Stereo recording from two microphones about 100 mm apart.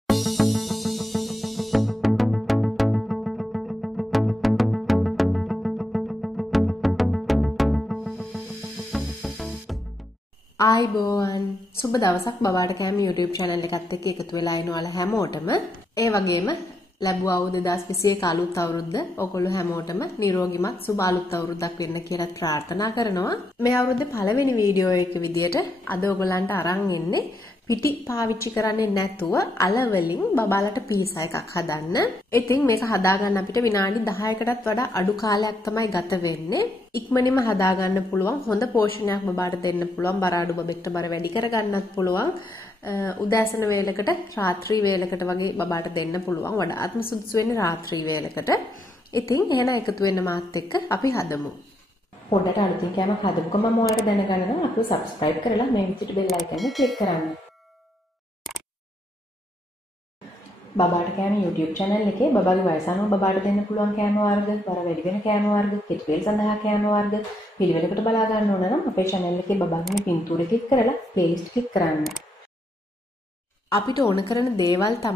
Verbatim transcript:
ආයිබෝවන් සුබ දවසක් බබාට කෑම YouTube channel එකත් එක්ක එකතු වෙලා ඉන්න ඔයාලා හැමෝටම ඒ වගේම ලැබුවා වූ දෙදාස් විසිඑක අලුත් අවුරුද්ද ඔයගොල්ලෝ හැමෝටම නිරෝගිමත් සුබ අලුත් අවුරුද්දක් වෙන්න කියලා ප්‍රාර්ථනා කරනවා මේ අවුරුද්දේ පළවෙනි වීඩියෝ එක විදියට අද ඔයගොල්ලන්ට අරන් එන්නේ පිටි පාවිච්චි කරන්නේ නැතුව අල වලින් බබාලට පීසා එකක් හදන්න. ඉතින් මේක හදාගන්න අපිට විනාඩි දහයකටත් වඩා අඩු කාලයක් තමයි ගත වෙන්නේ. ඉක්මනින්ම හදාගන්න පුළුවන් හොඳ පෝෂණයක් බබාට දෙන්න පුළුවන්. බර අඩු බබෙක්ට බර වැඩි කරගන්නත් පුළුවන්. උදෑසන වේලකට රාත්‍රී වේලකට වගේ බබාට දෙන්න පුළුවන්. වඩාත්ම සුදුසු වෙන්නේ රාත්‍රී වේලකට. ඉතින් එහෙනම් එකතු වෙන්න මාත් එක්ක අපි හදමු. පොඩ්ඩට අලුතින් කෑමක් හදමුකම මම ඔයාලට දැනගන්නවා අපිව subscribe කරලා මේ විදිහට bell icon එක click කරන්න. බබාට කෑම YouTube channel එකේ බබාගේ වයස අනුව බබාට දෙන්න පුළුවන් කෑම වර්ග, බර වැඩි වෙන කෑම වර්ග, කෙටි වේල් සඳහා කෑම වර්ග පිළිවෙලකට බලා ගන්න ඕන නම් අපේ channel එකේ බබාගේ පින්තූරේ click කරලා playlist click කරන්න. අපිට ඕන කරන දේවල්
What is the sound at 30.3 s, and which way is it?
A woman's voice, 20° left (ahead or behind).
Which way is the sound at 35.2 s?
40° left (ahead or behind).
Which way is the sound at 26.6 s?
40° left (ahead or behind).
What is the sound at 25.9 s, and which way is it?
A woman's voice, 20° left (ahead or behind).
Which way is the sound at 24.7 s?
35° left (ahead or behind).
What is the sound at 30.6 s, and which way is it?
A woman's voice, 30° left (ahead or behind).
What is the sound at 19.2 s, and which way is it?
A woman's voice, 30° left (ahead or behind).